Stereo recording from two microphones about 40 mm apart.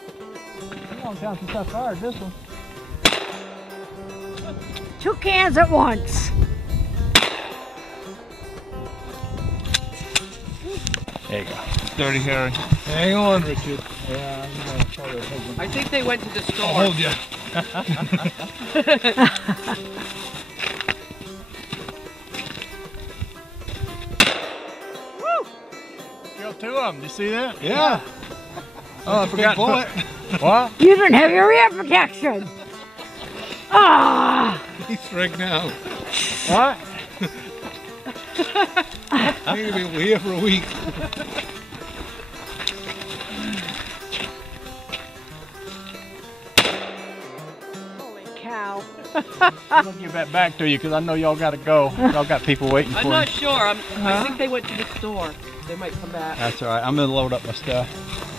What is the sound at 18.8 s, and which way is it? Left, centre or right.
Speech, left.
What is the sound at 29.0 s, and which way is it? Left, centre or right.
Speech, left.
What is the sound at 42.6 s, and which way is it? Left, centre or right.
Music, left.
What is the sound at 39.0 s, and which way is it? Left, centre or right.
Speech, centre.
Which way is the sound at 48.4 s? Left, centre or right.
Centre.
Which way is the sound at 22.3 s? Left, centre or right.
Left.